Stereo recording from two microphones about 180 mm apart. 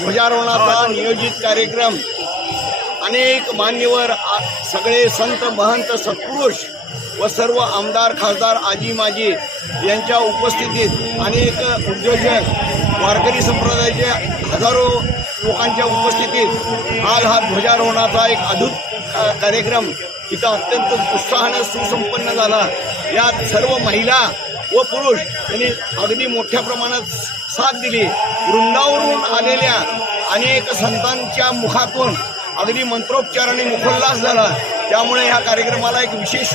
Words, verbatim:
ध्वजारोहणाचा नियोजित कार्यक्रम अनेक मान्यवर सगळे संत महंत सत्पुरुष व सर्व आमदार खासदार आजी माजी यांच्या उपस्थितीत अनेक उद्योजक वारकरी संप्रदायाच्या हजारो लोकांच्या उपस्थितीत आज हा ध्वजारोहणाचा एक अद्भुत कार्यक्रम इथं अत्यंत उत्साहानं सुसंपन्न झाला। यात सर्व महिला व पुरुष यांनी अगदी मोठ्या प्रमाणात साथ दिली। वृंदावरून आलेल्या अनेक संतांच्या मुखातून अगदी मंत्रोच्चाराने मुखोल्लास झाला। त्यामुळे ह्या कार्यक्रमाला एक विशेष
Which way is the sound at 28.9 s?
10° right (ahead or behind).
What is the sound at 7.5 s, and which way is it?
A man's voice, 5° right (ahead or behind).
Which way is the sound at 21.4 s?
10° right (ahead or behind).